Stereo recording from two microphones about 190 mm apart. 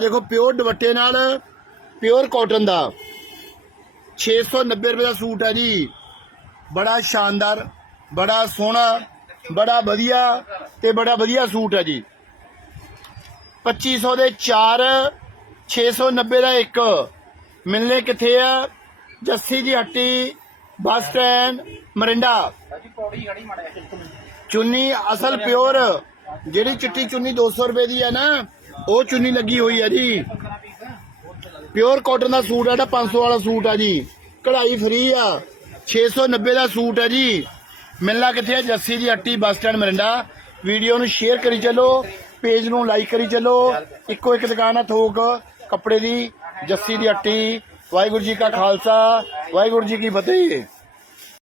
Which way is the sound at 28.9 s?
5° right (ahead or behind).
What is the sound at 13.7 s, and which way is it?
A man's voice, 5° right (ahead or behind).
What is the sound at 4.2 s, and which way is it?
A man's voice, 10° right (ahead or behind).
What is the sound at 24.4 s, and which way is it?
A man's voice, 10° right (ahead or behind).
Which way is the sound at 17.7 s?
10° right (ahead or behind).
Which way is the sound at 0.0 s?
15° right (ahead or behind).